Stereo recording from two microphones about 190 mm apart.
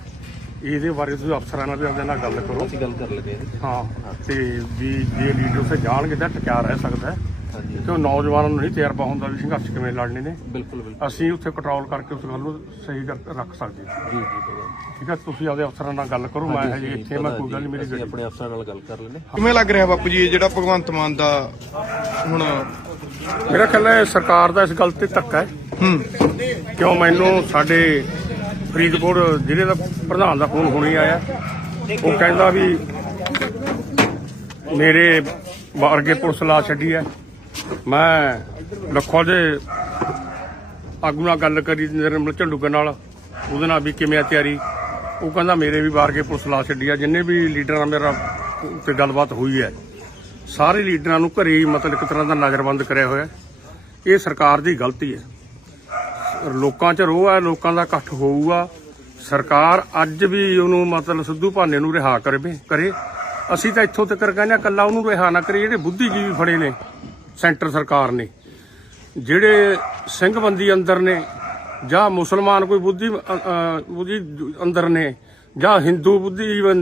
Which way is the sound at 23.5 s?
Centre (ahead or behind).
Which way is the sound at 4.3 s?
10° right (ahead or behind).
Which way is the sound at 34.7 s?
5° left (ahead or behind).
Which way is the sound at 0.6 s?
5° right (ahead or behind).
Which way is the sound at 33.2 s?
20° left (ahead or behind).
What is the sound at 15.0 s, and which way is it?
Speech, 5° right (ahead or behind).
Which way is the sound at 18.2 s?
20° left (ahead or behind).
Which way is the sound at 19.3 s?
5° left (ahead or behind).